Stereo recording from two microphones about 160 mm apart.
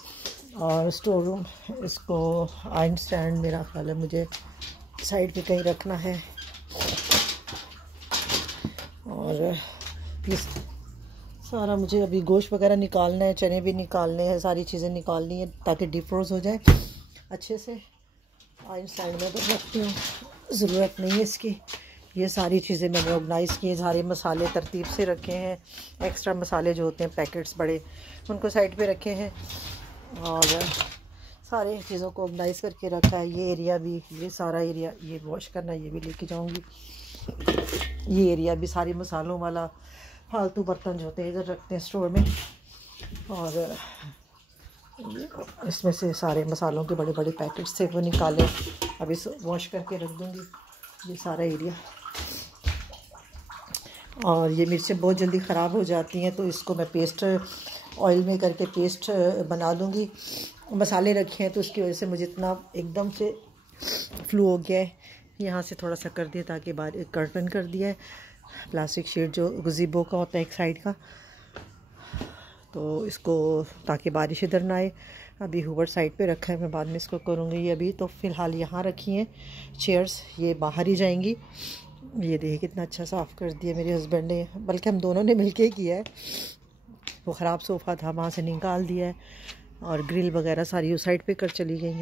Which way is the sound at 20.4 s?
20° right (ahead or behind).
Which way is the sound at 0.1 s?
15° left (ahead or behind).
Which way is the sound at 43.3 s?
15° left (ahead or behind).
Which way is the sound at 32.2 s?
40° right (ahead or behind).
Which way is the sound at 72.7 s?
15° right (ahead or behind).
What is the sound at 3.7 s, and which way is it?
Speech, 30° right (ahead or behind).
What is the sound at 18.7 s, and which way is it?
Speech, 25° right (ahead or behind).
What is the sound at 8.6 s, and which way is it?
Dog, 30° right (ahead or behind).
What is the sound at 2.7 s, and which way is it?
A woman's voice, 15° right (ahead or behind).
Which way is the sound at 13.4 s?
20° right (ahead or behind).